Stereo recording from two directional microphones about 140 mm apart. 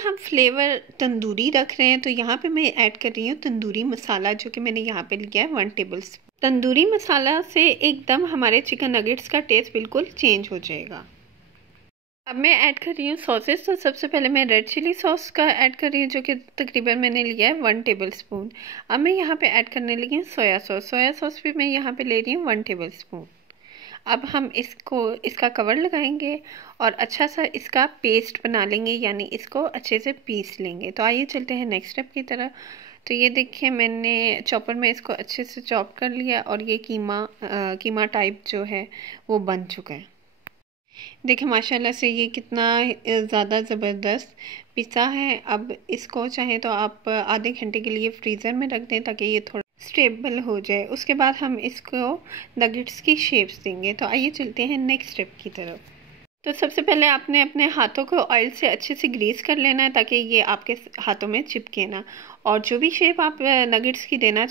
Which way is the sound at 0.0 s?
20° right (ahead or behind).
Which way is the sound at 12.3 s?
20° right (ahead or behind).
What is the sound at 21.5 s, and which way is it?
Speech, 25° right (ahead or behind).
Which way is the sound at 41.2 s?
30° right (ahead or behind).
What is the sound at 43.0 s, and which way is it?
Speech, 30° right (ahead or behind).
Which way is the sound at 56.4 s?
20° right (ahead or behind).